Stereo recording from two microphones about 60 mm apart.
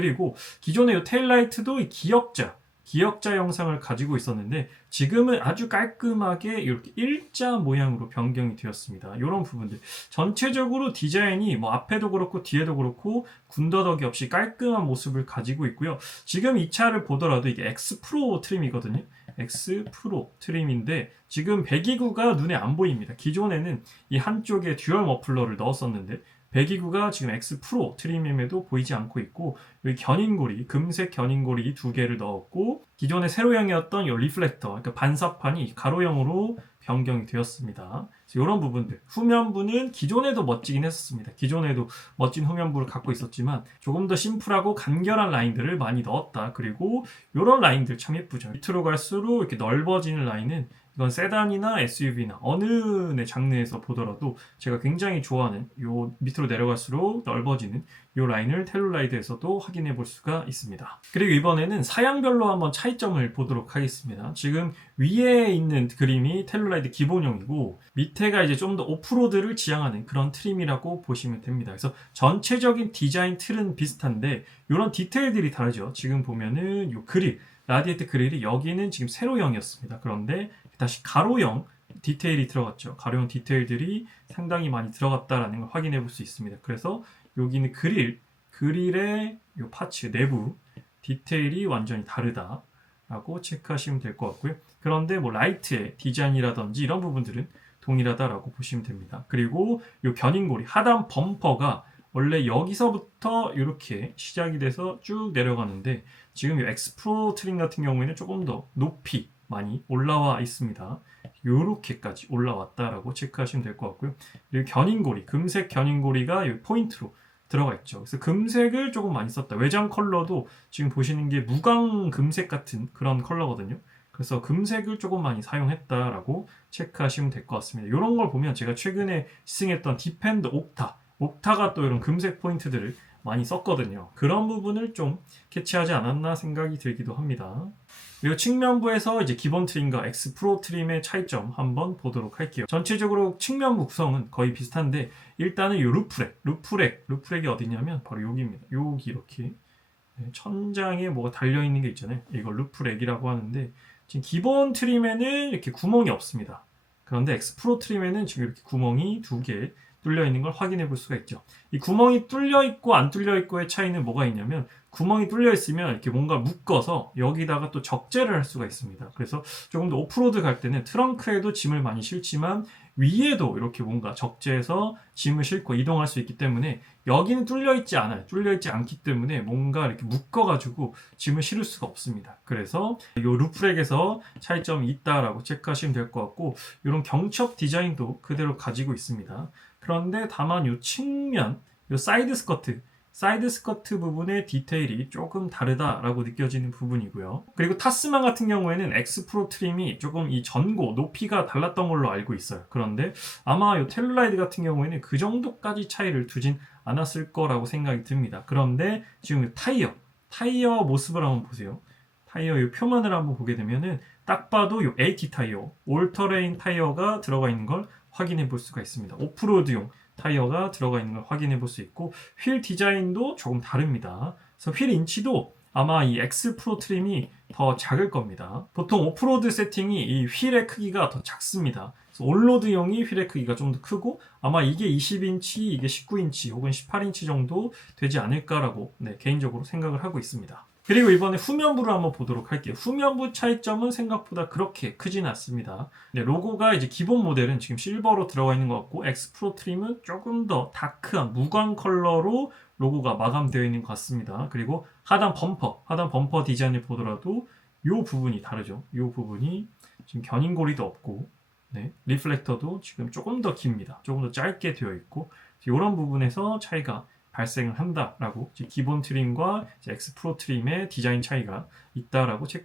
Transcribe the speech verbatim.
그리고 기존의 이 테일라이트도 기역자, 기역자 영상을 가지고 있었는데 지금은 아주 깔끔하게 이렇게 일자 모양으로 변경이 되었습니다. 이런 부분들 전체적으로 디자인이 뭐 앞에도 그렇고 뒤에도 그렇고 군더더기 없이 깔끔한 모습을 가지고 있고요. 지금 이 차를 보더라도 이게 X 프로 트림이거든요. X 프로 트림인데 지금 배기구가 눈에 안 보입니다. 기존에는 이 한쪽에 듀얼 머플러를 넣었었는데 배기구가 지금 X 프로 트림임에도 보이지 않고 있고 여기 견인고리, 금색 견인고리 두 개를 넣었고 기존의 세로형이었던 이 리플렉터, 그러니까 반사판이 가로형으로 변경이 되었습니다. 이런 부분들, 후면부는 기존에도 멋지긴 했었습니다. 기존에도 멋진 후면부를 갖고 있었지만 조금 더 심플하고 간결한 라인들을 많이 넣었다. 그리고 이런 라인들 참 예쁘죠. 밑으로 갈수록 이렇게 넓어지는 라인은 이건 세단이나 에스유브이나 어느 장르에서 보더라도 제가 굉장히 좋아하는 요 밑으로 내려갈수록 넓어지는 요 라인을 텔룰라이드에서도 확인해 볼 수가 있습니다. 그리고 이번에는 사양별로 한번 차이점을 보도록 하겠습니다. 지금 위에 있는 그림이 텔룰라이드 기본형이고 밑에가 이제 좀 더 오프로드를 지향하는 그런 트림이라고 보시면 됩니다. 그래서 전체적인 디자인 틀은 비슷한데 이런 디테일들이 다르죠. 지금 보면은 요 그릴, 라디에이터 그릴이 여기는 지금 세로형이었습니다. 그런데 다시 가로형 디테일이 들어갔죠. 가로형 디테일들이 상당히 많이 들어갔다라는 걸 확인해 볼 수 있습니다. 그래서 여기는 그릴, 그릴의 요 파츠 내부 디테일이 완전히 다르다라고 체크하시면 될 것 같고요. 그런데 뭐 라이트의 디자인이라든지 이런 부분들은 동일하다라고 보시면 됩니다. 그리고 요 견인고리, 하단 범퍼가 원래 여기서부터 이렇게 시작이 돼서 쭉 내려가는데 지금 이 X 프로 트림 같은 경우에는 조금 더 높이 많이 올라와 있습니다. 요렇게까지 올라왔다라고 체크하시면 될 것 같고요. 그리고 견인고리, 금색 견인고리가 여기 포인트로 들어가 있죠. 그래서 금색을 조금 많이 썼다. 외장 컬러도 지금 보시는 게 무광 금색 같은 그런 컬러거든요. 그래서 금색을 조금 많이 사용했다라고 체크하시면 될 것 같습니다. 이런 걸 보면 제가 최근에 시승했던 디펜더 옥타, 옥타가 또 이런 금색 포인트들을 많이 썼거든요. 그런 부분을 좀 캐치하지 않았나 생각이 들기도 합니다. 그리고 측면부에서 이제 기본 트림과 X 프로 트림의 차이점 한번 보도록 할게요. 전체적으로 측면부 구성은 거의 비슷한데 일단은 이 루프렉, 루프렉, 루프렉이 어디냐면 바로 여기입니다. 여기 이렇게 천장에 뭐가 달려있는 게 있잖아요. 이걸 루프렉이라고 하는데 지금 기본 트림에는 이렇게 구멍이 없습니다. 그런데 X 프로 트림에는 지금 이렇게 구멍이 두 개 뚫려 있는 걸 확인해 볼 수가 있죠. 이 구멍이 뚫려 있고 안 뚫려 있고의 차이는 뭐가 있냐면 구멍이 뚫려 있으면 이렇게 뭔가 묶어서 여기다가 또 적재를 할 수가 있습니다. 그래서 조금 더 오프로드 갈 때는 트렁크에도 짐을 많이 실지만 위에도 이렇게 뭔가 적재해서 짐을 싣고 이동할 수 있기 때문에 여기는 뚫려 있지 않아요. 뚫려 있지 않기 때문에 뭔가 이렇게 묶어가지고 짐을 실을 수가 없습니다. 그래서 이 루프렉에서 차이점이 있다라고 체크하시면 될 것 같고 이런 경첩 디자인도 그대로 가지고 있습니다. 그런데 다만 이 측면, 이 사이드 스커트, 사이드 스커트 부분의 디테일이 조금 다르다라고 느껴지는 부분이고요. 그리고 타스만 같은 경우에는 X 프로 트림이 조금 이 전고, 높이가 달랐던 걸로 알고 있어요. 그런데 아마 이 텔룰라이드 같은 경우에는 그 정도까지 차이를 두진 않았을 거라고 생각이 듭니다. 그런데 지금 타이어, 타이어 모습을 한번 보세요. 타이어 이 표면을 한번 보게 되면은 딱 봐도 이 에이티 타이어, 올터레인 타이어가 들어가 있는 걸 확인해 볼 수가 있습니다. 오프로드용 타이어가 들어가 있는 걸 확인해 볼 수 있고 휠 디자인도 조금 다릅니다. 그래서 휠 인치도 아마 이 X 프로 트림이 더 작을 겁니다. 보통 오프로드 세팅이 이 휠의 크기가 더 작습니다. 그래서 올로드용이 휠의 크기가 좀 더 크고 아마 이게 이십 인치, 이게 십구 인치 혹은 십팔 인치 정도 되지 않을까라고 네, 개인적으로 생각을 하고 있습니다. 그리고 이번에 후면부를 한번 보도록 할게요. 후면부 차이점은 생각보다 그렇게 크진 않습니다. 네, 로고가 이제 기본 모델은 지금 실버로 들어가 있는 것 같고 X 프로 트림은 조금 더 다크한 무광 컬러로 로고가 마감되어 있는 것 같습니다. 그리고 하단 범퍼, 하단 범퍼 디자인을 보더라도 이 부분이 다르죠. 이 부분이 지금 견인고리도 없고 네, 리플렉터도 지금 조금 더 깁니다. 조금 더 짧게 되어 있고 이런 부분에서 차이가 발생을 한다라고 기본 트림과 X 프로 트림의 디자인 차이가 있다라고 체크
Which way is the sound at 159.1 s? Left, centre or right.
Centre.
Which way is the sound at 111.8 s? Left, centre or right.
Centre.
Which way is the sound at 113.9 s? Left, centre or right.
Centre.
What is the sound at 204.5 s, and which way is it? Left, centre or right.
Speech, centre.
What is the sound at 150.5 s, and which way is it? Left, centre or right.
Speech, right.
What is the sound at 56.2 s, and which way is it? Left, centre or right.
Speech, centre.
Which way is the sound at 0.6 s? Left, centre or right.
Centre.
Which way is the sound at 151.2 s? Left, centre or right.
Centre.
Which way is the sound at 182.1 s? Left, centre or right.
Centre.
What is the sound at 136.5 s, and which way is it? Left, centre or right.
Speech, centre.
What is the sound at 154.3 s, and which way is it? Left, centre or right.
Speech, centre.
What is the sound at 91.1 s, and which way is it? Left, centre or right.
Speech, centre.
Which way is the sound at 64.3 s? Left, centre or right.
Centre.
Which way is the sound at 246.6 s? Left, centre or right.
Centre.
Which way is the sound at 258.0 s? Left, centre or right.
Centre.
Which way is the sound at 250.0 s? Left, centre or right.
Centre.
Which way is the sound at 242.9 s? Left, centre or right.
Centre.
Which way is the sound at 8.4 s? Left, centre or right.
Centre.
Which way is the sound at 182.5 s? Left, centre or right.
Centre.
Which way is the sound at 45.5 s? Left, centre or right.
Centre.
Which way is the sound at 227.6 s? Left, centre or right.
Centre.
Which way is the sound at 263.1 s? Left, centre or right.
Centre.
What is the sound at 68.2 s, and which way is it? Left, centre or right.
Speech, centre.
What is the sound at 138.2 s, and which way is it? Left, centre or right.
Speech, centre.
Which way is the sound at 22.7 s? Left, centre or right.
Centre.